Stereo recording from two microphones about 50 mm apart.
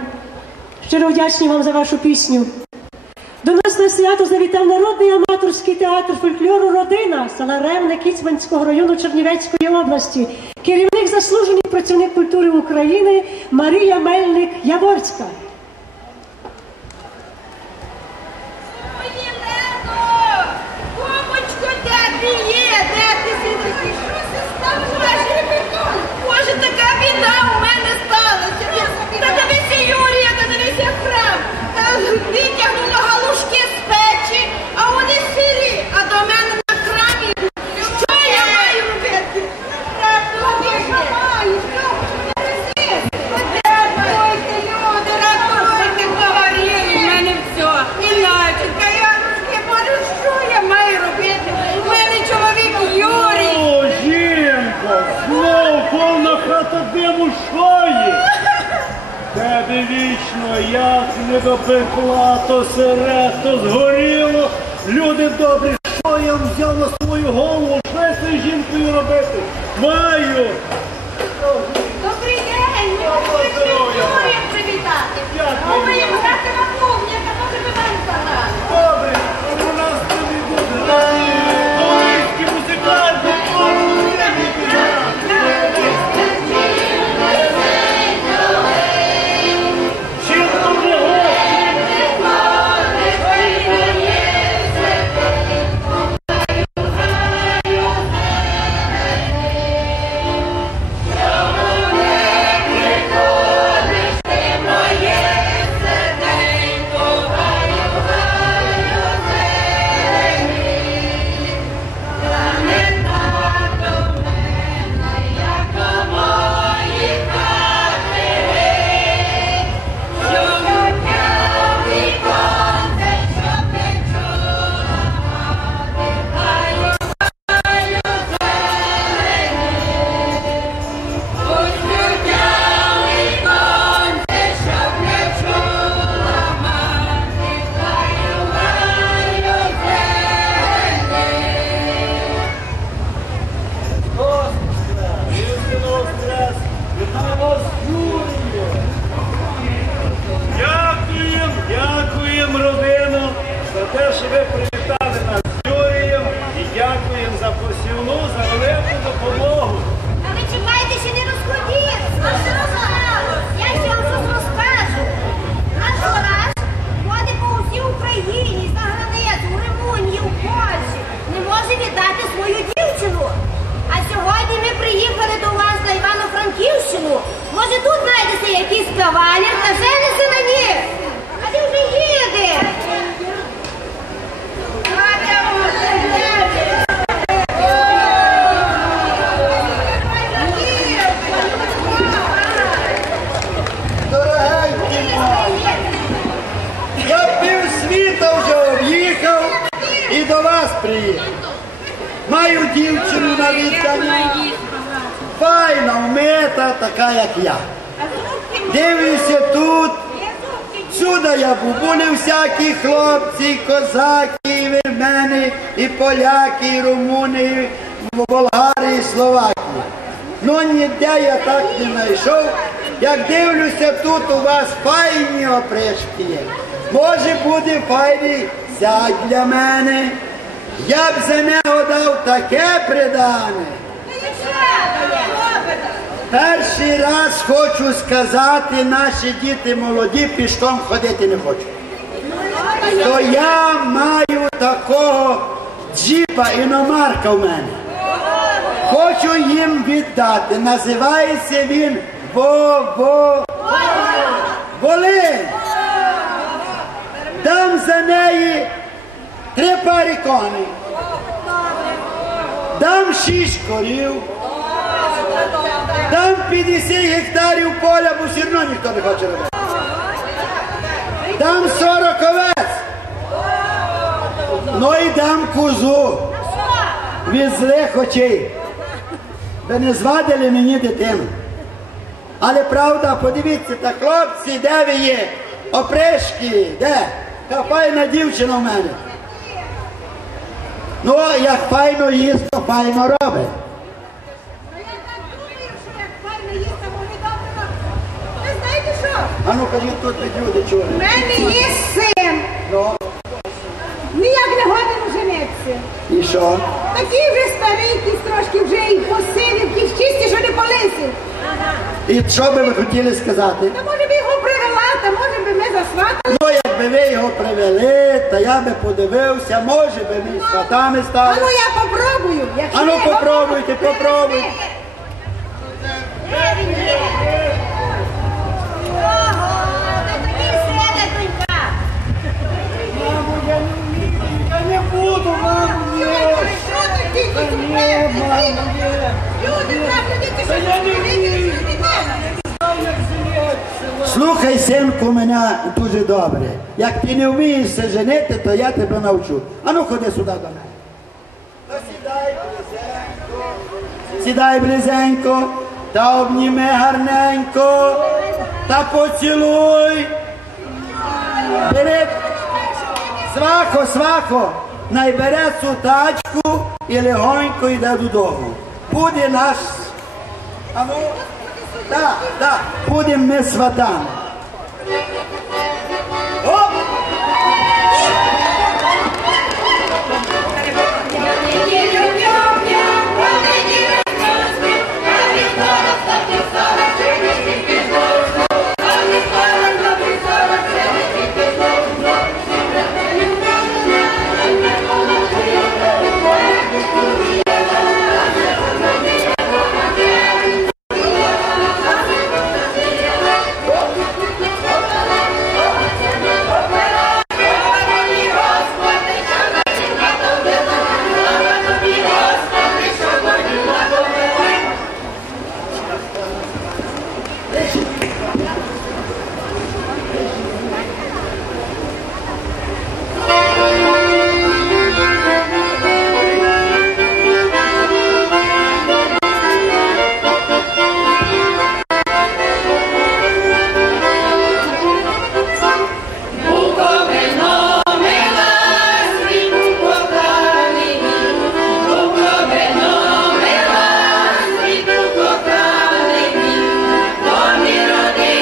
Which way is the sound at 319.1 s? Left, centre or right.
Right.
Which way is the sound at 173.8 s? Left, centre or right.
Right.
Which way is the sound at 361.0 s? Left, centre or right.
Right.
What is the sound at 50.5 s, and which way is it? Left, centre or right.
Chatter, right.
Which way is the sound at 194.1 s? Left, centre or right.
Right.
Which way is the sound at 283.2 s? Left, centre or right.
Right.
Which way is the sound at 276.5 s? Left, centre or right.
Right.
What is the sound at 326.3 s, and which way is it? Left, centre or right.
Speech, right.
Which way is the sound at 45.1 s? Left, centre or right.
Right.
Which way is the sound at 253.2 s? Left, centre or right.
Right.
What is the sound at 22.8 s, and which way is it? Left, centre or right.
Chatter, right.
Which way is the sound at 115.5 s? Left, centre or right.
Right.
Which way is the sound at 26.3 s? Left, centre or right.
Right.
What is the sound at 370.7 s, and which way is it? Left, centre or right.
A man's voice, right.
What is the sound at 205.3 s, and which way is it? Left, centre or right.
A man's voice, right.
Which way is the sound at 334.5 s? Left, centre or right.
Right.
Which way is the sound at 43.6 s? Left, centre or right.
Right.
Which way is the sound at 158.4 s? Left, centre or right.
Left.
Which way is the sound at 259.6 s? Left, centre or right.
Right.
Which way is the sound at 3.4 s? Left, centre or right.
Right.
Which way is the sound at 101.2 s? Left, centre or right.
Right.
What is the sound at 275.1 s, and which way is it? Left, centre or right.
A man's voice, right.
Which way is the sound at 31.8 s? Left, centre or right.
Right.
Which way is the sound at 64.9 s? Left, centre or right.
Right.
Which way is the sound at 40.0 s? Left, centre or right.
Right.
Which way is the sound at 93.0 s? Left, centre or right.
Right.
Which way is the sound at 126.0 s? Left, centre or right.
Right.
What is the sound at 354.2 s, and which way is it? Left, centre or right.
A man's voice, right.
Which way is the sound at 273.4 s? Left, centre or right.
Right.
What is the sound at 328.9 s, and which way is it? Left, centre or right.
Vehicle, right.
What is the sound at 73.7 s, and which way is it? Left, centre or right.
Chatter, right.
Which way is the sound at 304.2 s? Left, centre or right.
Right.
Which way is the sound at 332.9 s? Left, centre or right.
Right.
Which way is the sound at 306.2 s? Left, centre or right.
Right.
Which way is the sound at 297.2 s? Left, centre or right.
Right.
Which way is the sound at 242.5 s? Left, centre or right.
Right.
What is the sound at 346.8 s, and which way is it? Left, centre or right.
A man's voice, right.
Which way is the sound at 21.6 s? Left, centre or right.
Right.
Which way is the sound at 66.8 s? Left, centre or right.
Right.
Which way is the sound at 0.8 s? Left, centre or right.
Right.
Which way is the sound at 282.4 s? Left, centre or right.
Right.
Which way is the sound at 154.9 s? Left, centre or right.
Right.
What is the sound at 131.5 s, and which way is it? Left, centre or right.
Choir, right.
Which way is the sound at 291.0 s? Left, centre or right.
Right.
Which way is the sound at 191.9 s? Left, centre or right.
Right.